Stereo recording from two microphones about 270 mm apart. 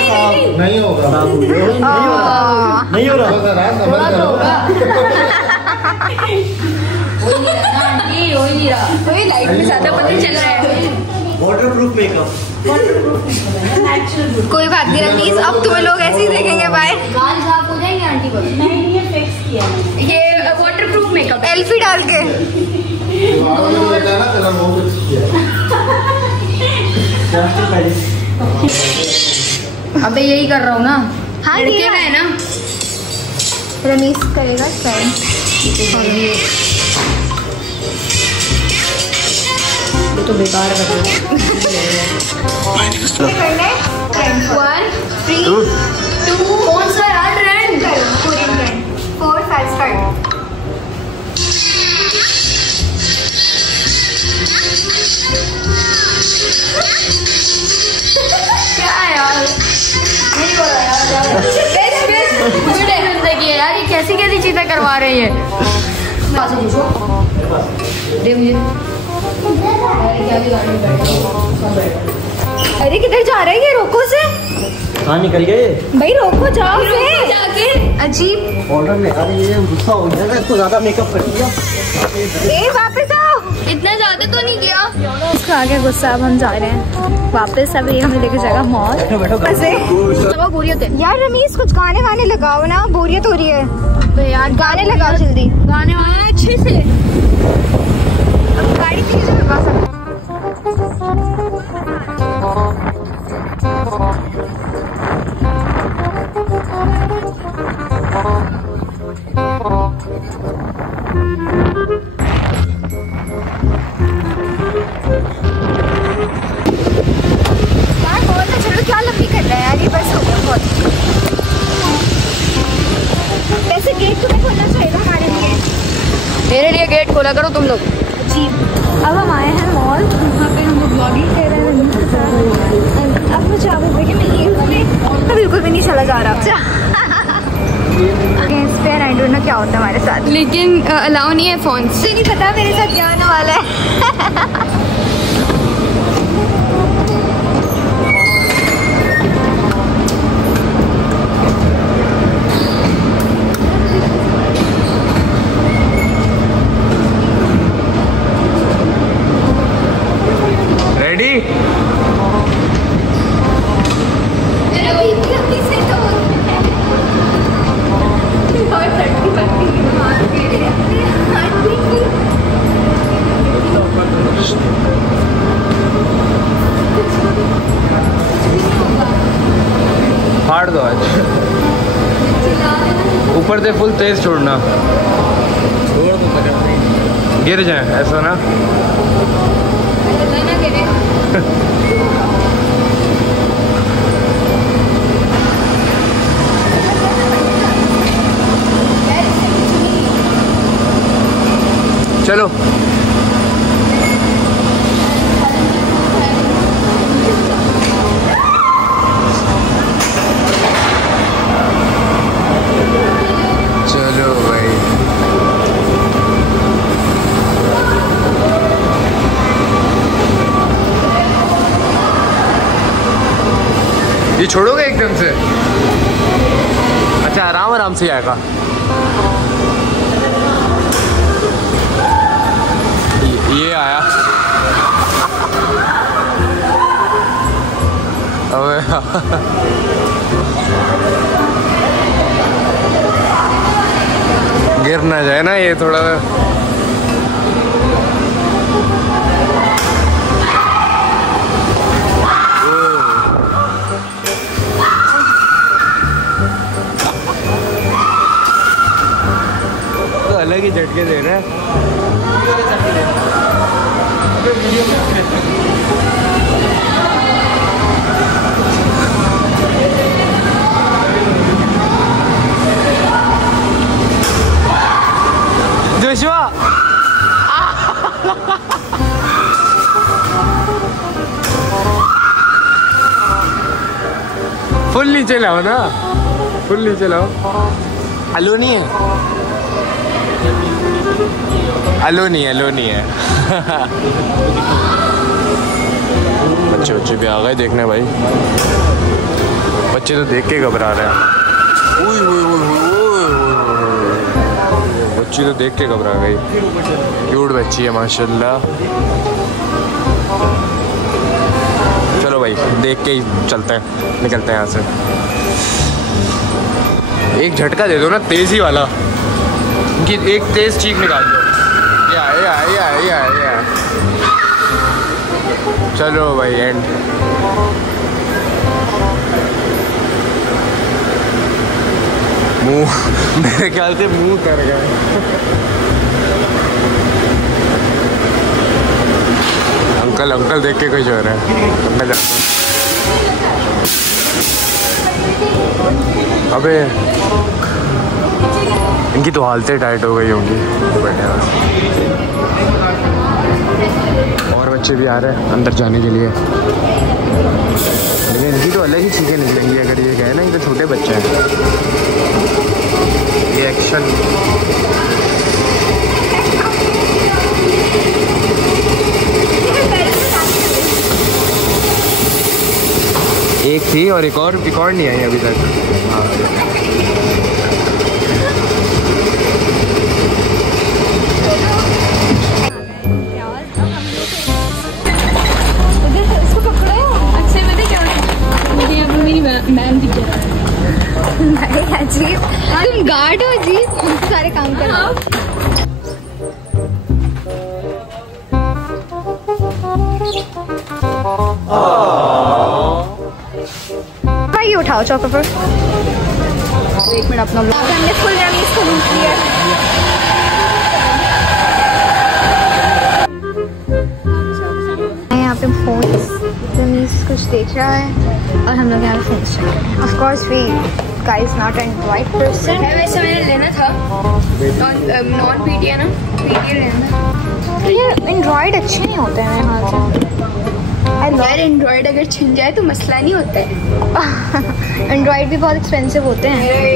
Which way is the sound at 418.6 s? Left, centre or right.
Centre.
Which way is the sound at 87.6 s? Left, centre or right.
Centre.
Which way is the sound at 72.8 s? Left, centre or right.
Centre.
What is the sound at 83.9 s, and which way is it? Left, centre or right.
Music, left.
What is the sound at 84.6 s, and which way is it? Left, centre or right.
Speech, centre.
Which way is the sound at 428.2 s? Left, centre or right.
Centre.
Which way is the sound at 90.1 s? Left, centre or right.
Centre.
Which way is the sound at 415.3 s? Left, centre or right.
Centre.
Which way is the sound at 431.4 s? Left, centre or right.
Left.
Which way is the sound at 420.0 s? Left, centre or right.
Centre.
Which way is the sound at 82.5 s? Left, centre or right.
Centre.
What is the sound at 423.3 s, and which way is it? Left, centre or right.
A woman's voice, left.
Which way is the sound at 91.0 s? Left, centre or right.
Centre.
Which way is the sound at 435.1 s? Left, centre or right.
Centre.